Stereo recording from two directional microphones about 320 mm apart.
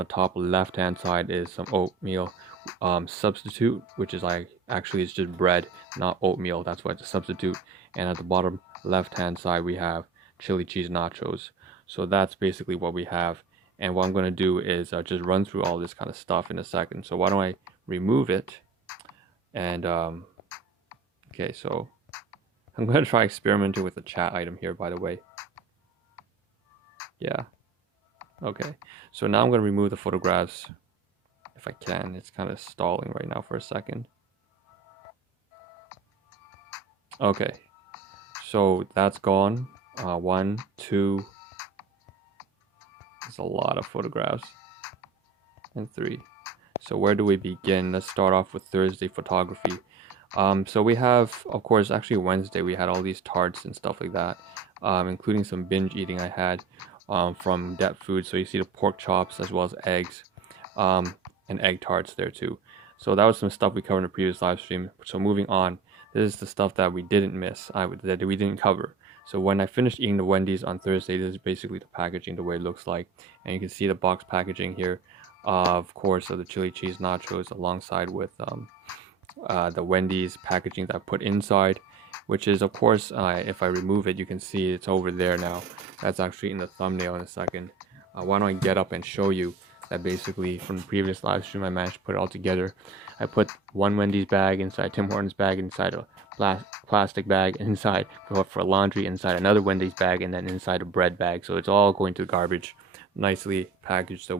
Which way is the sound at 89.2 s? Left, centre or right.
Centre.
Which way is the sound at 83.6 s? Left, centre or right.
Centre.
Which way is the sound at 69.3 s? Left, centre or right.
Centre.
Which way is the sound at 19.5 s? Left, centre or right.
Centre.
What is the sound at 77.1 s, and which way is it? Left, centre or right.
Speech, right.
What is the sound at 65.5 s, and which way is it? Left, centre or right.
Speech, right.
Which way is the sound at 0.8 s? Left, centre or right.
Centre.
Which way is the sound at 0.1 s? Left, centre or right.
Right.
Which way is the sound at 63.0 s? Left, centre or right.
Centre.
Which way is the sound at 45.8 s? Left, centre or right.
Centre.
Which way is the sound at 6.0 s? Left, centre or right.
Right.